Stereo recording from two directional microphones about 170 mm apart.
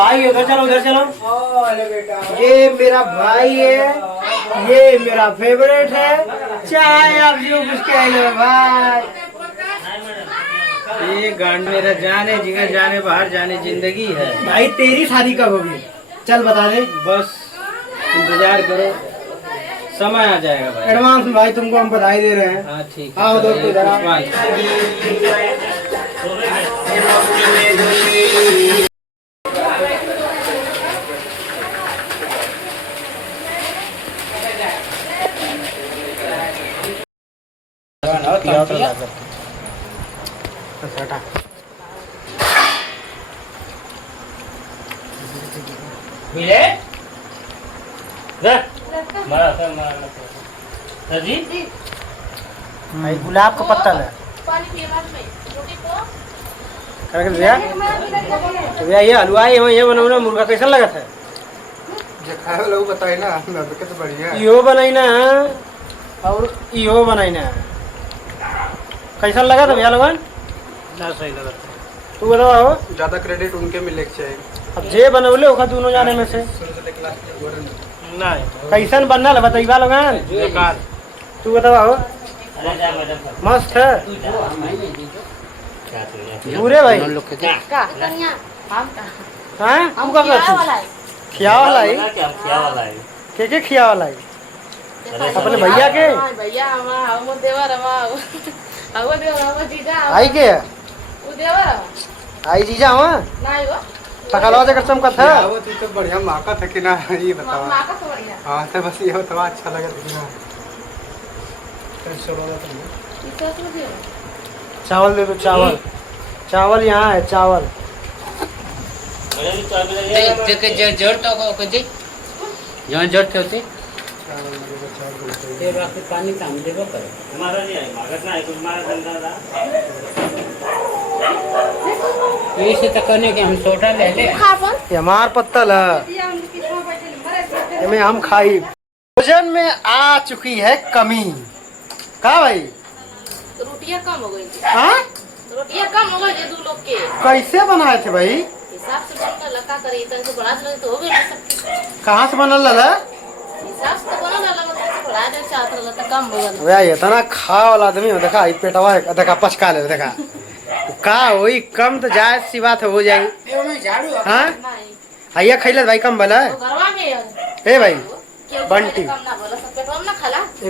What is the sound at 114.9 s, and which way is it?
Speech, centre (ahead or behind).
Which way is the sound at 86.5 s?
Centre (ahead or behind).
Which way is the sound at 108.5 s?
5° right (ahead or behind).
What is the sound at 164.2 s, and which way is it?
Speech, centre (ahead or behind).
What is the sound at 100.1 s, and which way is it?
Speech, centre (ahead or behind).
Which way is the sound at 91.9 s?
20° right (ahead or behind).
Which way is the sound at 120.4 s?
5° right (ahead or behind).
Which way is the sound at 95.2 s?
10° left (ahead or behind).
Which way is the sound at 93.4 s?
5° left (ahead or behind).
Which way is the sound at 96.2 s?
25° left (ahead or behind).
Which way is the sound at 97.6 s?
5° right (ahead or behind).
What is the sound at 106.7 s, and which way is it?
Speech, 5° right (ahead or behind).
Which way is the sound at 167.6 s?
Centre (ahead or behind).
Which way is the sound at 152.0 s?
10° left (ahead or behind).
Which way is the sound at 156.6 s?
5° right (ahead or behind).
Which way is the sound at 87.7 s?
5° right (ahead or behind).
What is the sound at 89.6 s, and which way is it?
Speech, 5° right (ahead or behind).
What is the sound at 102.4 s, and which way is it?
Speech, centre (ahead or behind).